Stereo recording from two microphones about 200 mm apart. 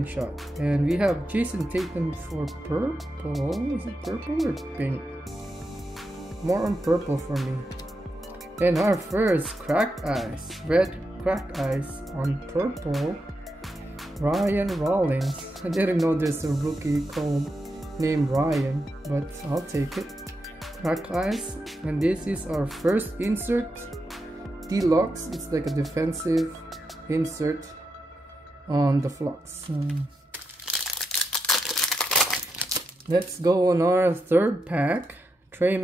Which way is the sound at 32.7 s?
20° right (ahead or behind).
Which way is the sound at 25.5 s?
15° right (ahead or behind).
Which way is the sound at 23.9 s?
Centre (ahead or behind).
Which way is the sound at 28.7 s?
20° right (ahead or behind).